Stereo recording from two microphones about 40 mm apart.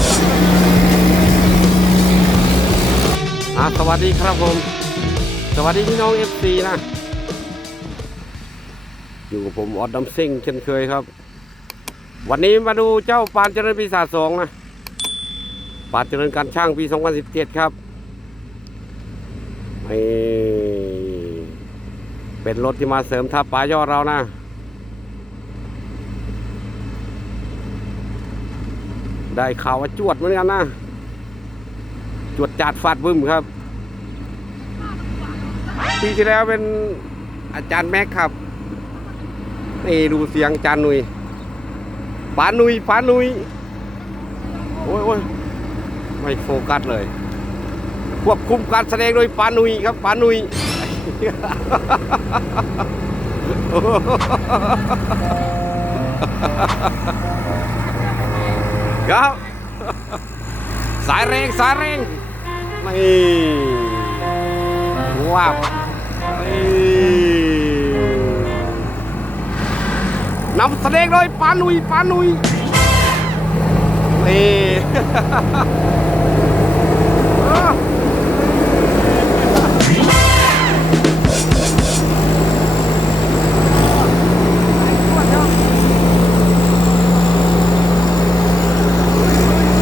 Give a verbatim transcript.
อ่าสวัสดีครับผมสวัสดีพี่น้อง เอฟ ซี นะอยู่กับผมออดดัมซิ่งเช่นเคยครับวันนี้มาดูเจ้าปานเจริญปีศาจสองนะปานเจริญการช่างปีสองพันสิบเจ็ดครับเป็นรถที่มาเสริมทับปลายยอดเรานะได้ข่าวว่าจวดเหมือนกันนะจวดจัดฟาดบึ้มครับปีที่แล้วเป็นอาจารย์แม็กครับนี่ดูเสียงอาจารย์หนุ่ยป๋าหนุ่ยป๋าหนุ่ยโอ้ยโอ้ยไม่โฟกัสเลยควบคุมการแสดงโดยป๋าหนุ่ยครับป๋าหนุ่ยครับสายแรงสายแรงนี่ว้าวนำแสดงโดยป๋าหนุ่ยป๋าหนุ่ยนี่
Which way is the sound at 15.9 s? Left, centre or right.
Left.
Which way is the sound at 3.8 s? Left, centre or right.
Left.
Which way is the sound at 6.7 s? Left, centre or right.
Centre.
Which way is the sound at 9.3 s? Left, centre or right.
Centre.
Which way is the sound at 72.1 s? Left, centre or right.
Left.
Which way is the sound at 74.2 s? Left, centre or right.
Centre.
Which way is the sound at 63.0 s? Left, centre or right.
Centre.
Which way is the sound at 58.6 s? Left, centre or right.
Left.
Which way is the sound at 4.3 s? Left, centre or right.
Centre.